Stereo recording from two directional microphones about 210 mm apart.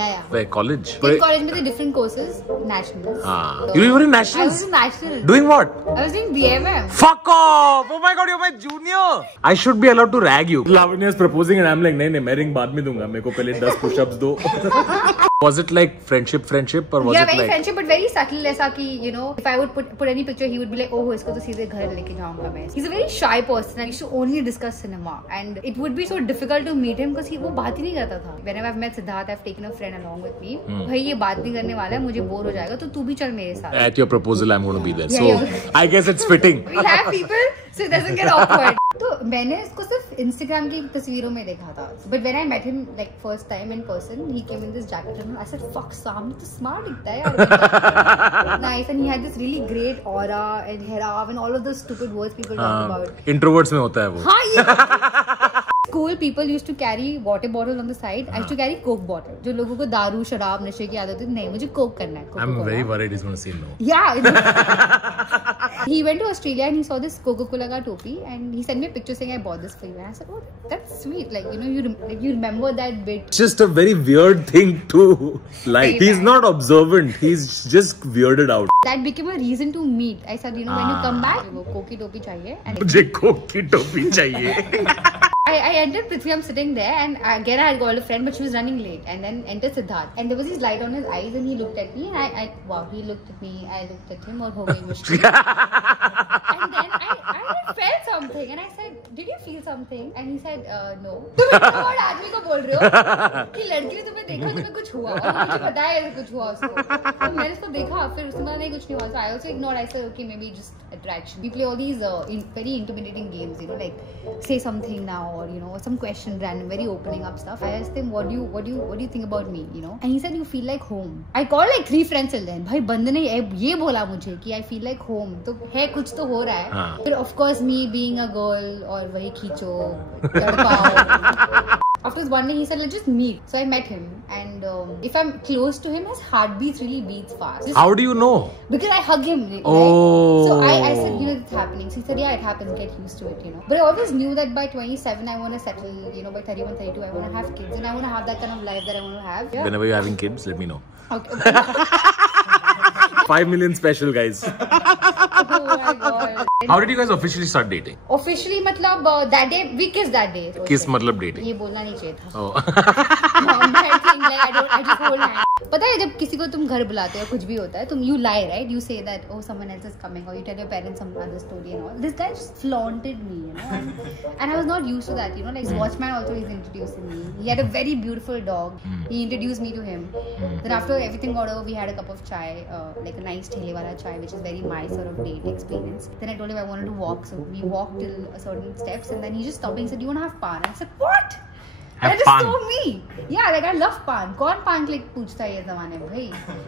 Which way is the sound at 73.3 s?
Centre (ahead or behind).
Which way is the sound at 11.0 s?
15° right (ahead or behind).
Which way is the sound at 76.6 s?
15° right (ahead or behind).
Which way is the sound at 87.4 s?
25° right (ahead or behind).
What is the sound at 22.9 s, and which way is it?
A woman's voice, 5° right (ahead or behind).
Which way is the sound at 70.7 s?
20° right (ahead or behind).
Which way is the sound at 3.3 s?
10° right (ahead or behind).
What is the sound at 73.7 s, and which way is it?
A woman's voice, 15° right (ahead or behind).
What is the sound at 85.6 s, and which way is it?
A woman's voice, 30° right (ahead or behind).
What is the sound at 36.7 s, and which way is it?
A woman's voice, 5° right (ahead or behind).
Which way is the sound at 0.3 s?
10° right (ahead or behind).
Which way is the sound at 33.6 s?
20° right (ahead or behind).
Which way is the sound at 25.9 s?
5° right (ahead or behind).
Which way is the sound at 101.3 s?
15° right (ahead or behind).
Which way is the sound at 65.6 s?
10° right (ahead or behind).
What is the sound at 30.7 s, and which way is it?
A woman's voice, 10° right (ahead or behind).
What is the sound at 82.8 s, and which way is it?
A woman's voice, 15° right (ahead or behind).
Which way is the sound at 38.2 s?
20° right (ahead or behind).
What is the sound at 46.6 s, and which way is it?
Speech, 20° right (ahead or behind).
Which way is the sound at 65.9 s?
20° right (ahead or behind).